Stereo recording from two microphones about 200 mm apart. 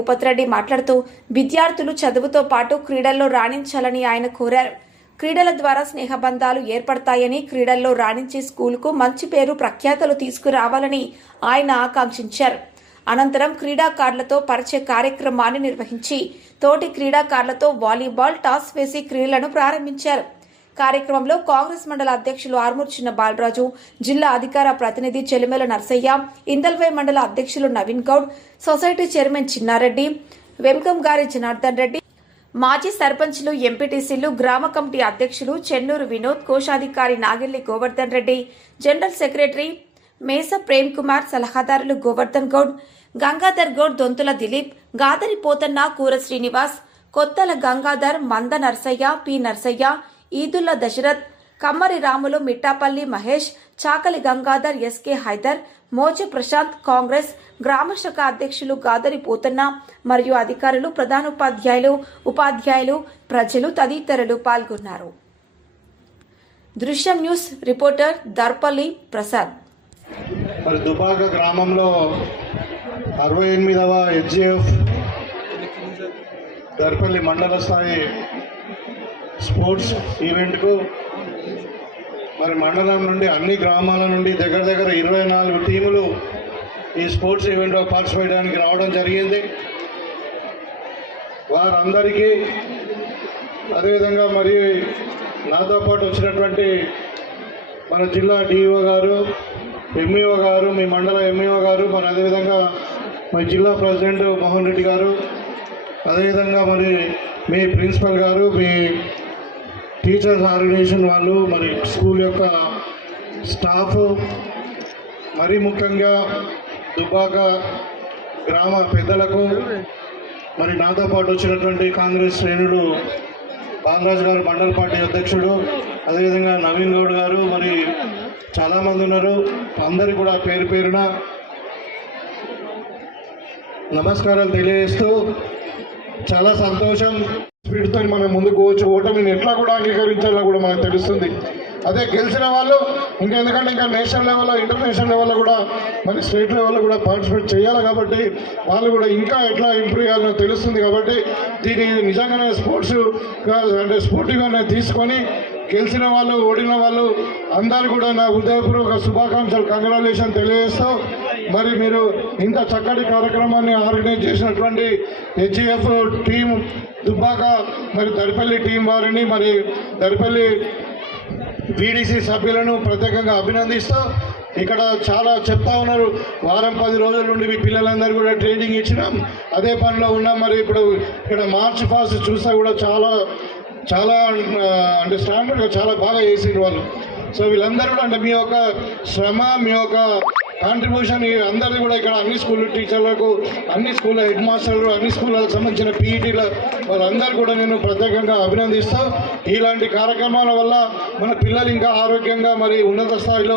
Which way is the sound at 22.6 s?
Centre (ahead or behind).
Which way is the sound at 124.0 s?
50° left (ahead or behind).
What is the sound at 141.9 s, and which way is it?
A man's voice, 50° left (ahead or behind).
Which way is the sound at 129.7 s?
45° left (ahead or behind).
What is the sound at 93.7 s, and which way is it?
A man's voice, 45° left (ahead or behind).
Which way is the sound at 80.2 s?
50° left (ahead or behind).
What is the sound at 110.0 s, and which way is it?
A man's voice, 50° left (ahead or behind).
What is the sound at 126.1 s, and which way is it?
A man's voice, 50° left (ahead or behind).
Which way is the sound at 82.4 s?
45° left (ahead or behind).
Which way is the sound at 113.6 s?
50° left (ahead or behind).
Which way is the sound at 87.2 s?
55° left (ahead or behind).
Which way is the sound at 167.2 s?
45° left (ahead or behind).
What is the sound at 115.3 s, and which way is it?
A man's voice, 50° left (ahead or behind).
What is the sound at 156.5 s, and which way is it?
A man's voice, 50° left (ahead or behind).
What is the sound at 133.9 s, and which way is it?
A man's voice, 45° left (ahead or behind).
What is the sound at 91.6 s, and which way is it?
A man's voice, 55° left (ahead or behind).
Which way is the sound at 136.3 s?
45° left (ahead or behind).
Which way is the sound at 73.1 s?
55° left (ahead or behind).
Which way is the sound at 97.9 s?
50° left (ahead or behind).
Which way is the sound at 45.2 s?
Centre (ahead or behind).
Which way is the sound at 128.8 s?
55° left (ahead or behind).